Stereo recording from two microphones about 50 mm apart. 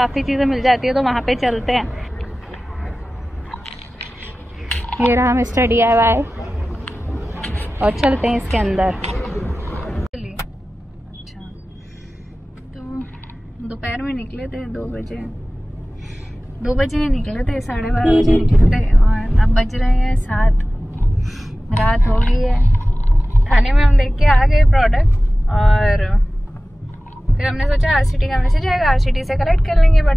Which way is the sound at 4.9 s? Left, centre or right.
Right.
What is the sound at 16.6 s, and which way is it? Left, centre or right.
A woman's voice, centre.